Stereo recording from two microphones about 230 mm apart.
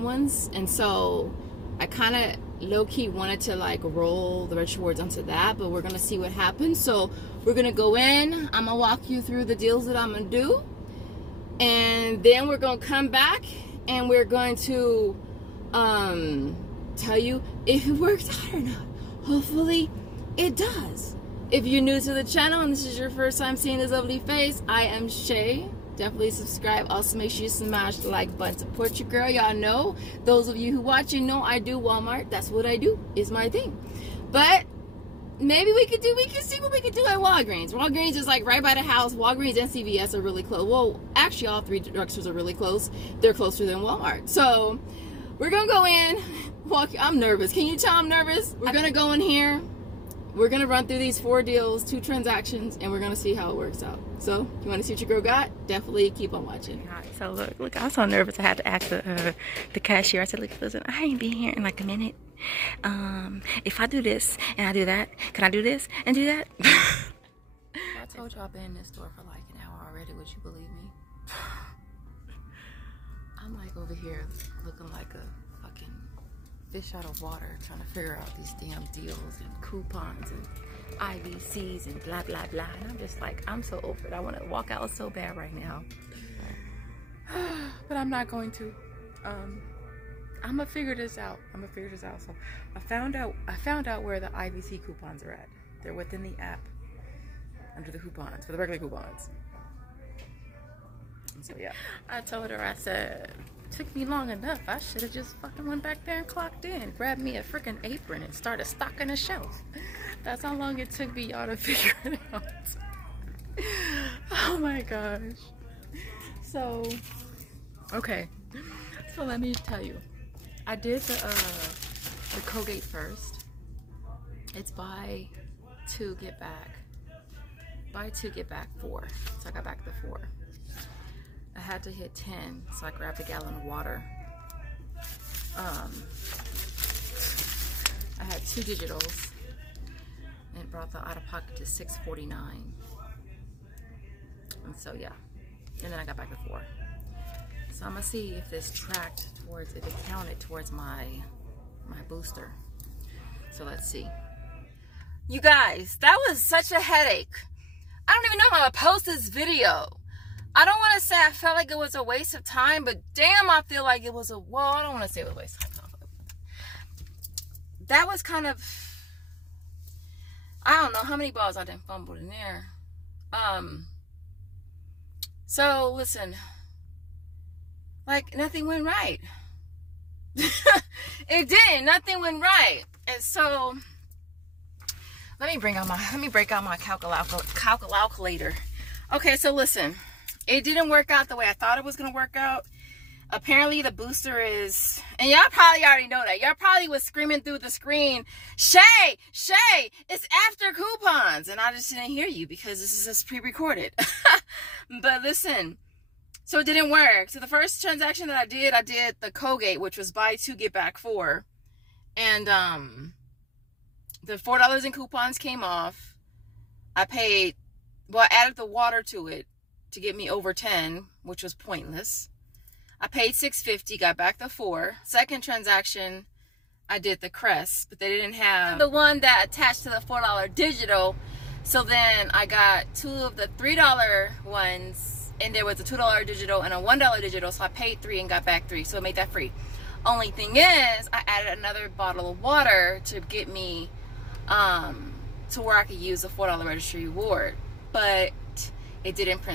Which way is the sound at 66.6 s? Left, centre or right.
Centre.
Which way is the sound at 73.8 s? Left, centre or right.
Centre.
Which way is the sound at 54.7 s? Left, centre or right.
Left.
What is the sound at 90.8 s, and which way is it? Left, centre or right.
A woman's voice, centre.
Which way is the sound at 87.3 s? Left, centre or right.
Centre.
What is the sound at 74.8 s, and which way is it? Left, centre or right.
Speech, centre.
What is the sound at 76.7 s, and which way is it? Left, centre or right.
Speech, centre.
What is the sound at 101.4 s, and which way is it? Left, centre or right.
A woman's voice, centre.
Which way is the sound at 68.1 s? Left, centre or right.
Centre.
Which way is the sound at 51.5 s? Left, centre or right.
Left.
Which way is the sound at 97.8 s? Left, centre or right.
Centre.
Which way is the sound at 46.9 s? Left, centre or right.
Left.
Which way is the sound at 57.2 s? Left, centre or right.
Centre.